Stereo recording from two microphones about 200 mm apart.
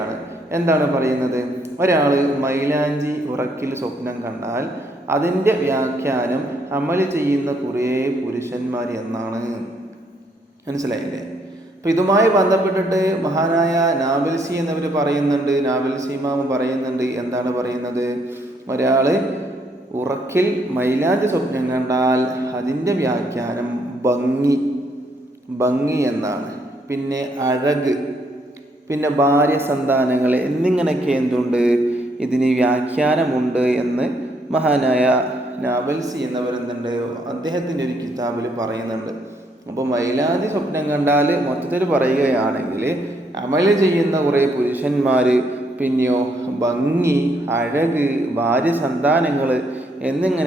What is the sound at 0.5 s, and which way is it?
A man's voice, 15° right (ahead or behind).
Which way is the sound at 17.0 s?
15° right (ahead or behind).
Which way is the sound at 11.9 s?
15° right (ahead or behind).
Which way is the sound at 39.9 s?
15° right (ahead or behind).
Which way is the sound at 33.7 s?
5° right (ahead or behind).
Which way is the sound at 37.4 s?
20° right (ahead or behind).